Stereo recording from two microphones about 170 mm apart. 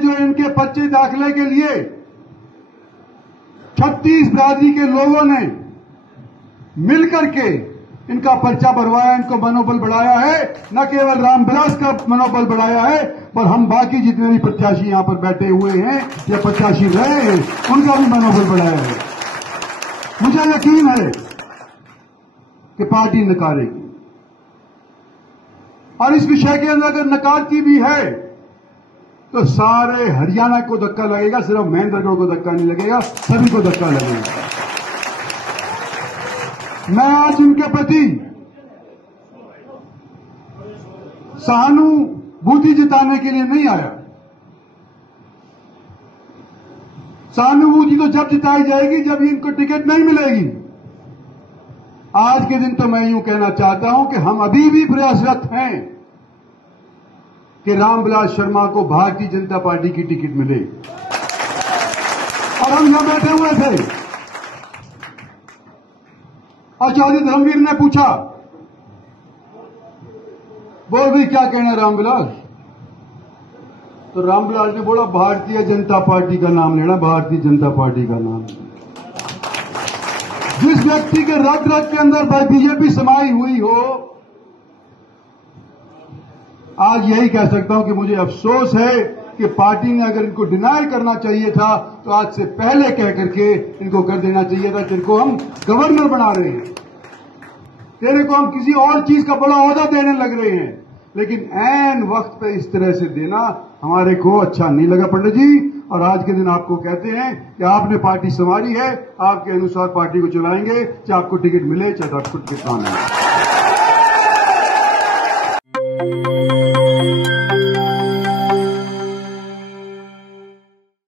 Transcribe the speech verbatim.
जो इनके बच्चे दाखिले के लिए छत्तीस बिरादरी के लोगों ने मिलकर के इनका पर्चा भरवाया, इनको मनोबल बढ़ाया है। न केवल रामविलास का मनोबल बढ़ाया है, पर हम बाकी जितने भी प्रत्याशी यहां पर बैठे हुए हैं या प्रत्याशी रहे हैं उनका भी मनोबल बढ़ाया है। मुझे यकीन है कि पार्टी नकारेगी, और इस विषय के अंदर अगर नकारती भी है तो सारे हरियाणा को धक्का लगेगा, सिर्फ महेंद्रगढ़ को धक्का नहीं लगेगा, सभी को धक्का लगेगा। मैं आज उनके प्रति सहानुभूति जताने के लिए नहीं आया। सहानुभूति तो जब जताई जाएगी जब इनको टिकट नहीं मिलेगी। आज के दिन तो मैं यूं कहना चाहता हूं कि हम अभी भी प्रयासरत हैं कि रामविलास शर्मा को भारतीय जनता पार्टी की टिकट मिले। और हम यहां बैठे हुए थे और चौधरी धर्मवीर ने पूछा, बोल भाई क्या कहना रामविलास? तो रामविलास ने बोला भारतीय जनता पार्टी का नाम लेना, भारतीय जनता पार्टी का नाम। जिस व्यक्ति के रग रग के अंदर बीजेपी समाई हुई हो, आज यही कह सकता हूं कि मुझे अफसोस है कि पार्टी ने अगर इनको डिनाई करना चाहिए था तो आज से पहले कह करके इनको कर देना चाहिए था, तेरे को हम गवर्नर बना रहे हैं, तेरे को हम किसी और चीज का बड़ा ओहदा देने लग रहे हैं। लेकिन ऐन वक्त पे इस तरह से देना हमारे को अच्छा नहीं लगा पंडित जी। और आज के दिन आपको कहते हैं कि आपने पार्टी संवारी है, आपके अनुसार पार्टी को चलाएंगे, चाहे आपको टिकट मिले चाहे आपको टिकट ना मिले।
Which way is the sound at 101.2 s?
40° left (ahead or behind).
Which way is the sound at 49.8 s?
35° left (ahead or behind).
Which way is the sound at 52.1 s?
35° left (ahead or behind).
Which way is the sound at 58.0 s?
35° left (ahead or behind).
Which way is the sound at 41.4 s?
30° left (ahead or behind).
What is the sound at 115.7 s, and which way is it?
Music, centre (ahead or behind).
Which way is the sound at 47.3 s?
35° left (ahead or behind).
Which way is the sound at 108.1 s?
35° left (ahead or behind).